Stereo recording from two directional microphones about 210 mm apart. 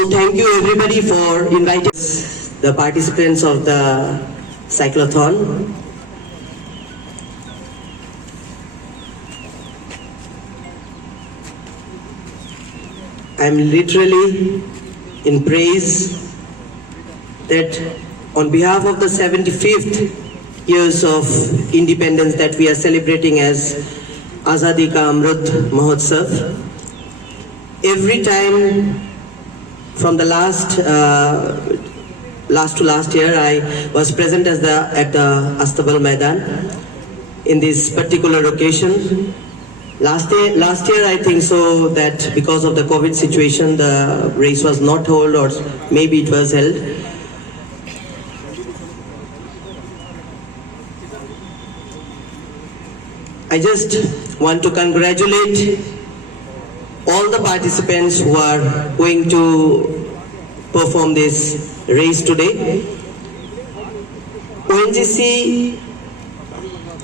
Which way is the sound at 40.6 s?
50° left (ahead or behind).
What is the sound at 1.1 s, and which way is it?
A man's voice, 50° left (ahead or behind).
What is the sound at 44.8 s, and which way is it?
Mantra, 50° left (ahead or behind).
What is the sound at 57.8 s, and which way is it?
Mantra, 55° left (ahead or behind).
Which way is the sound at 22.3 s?
50° left (ahead or behind).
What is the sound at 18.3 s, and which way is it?
A man's voice, 50° left (ahead or behind).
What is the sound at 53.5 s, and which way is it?
Mantra, 55° left (ahead or behind).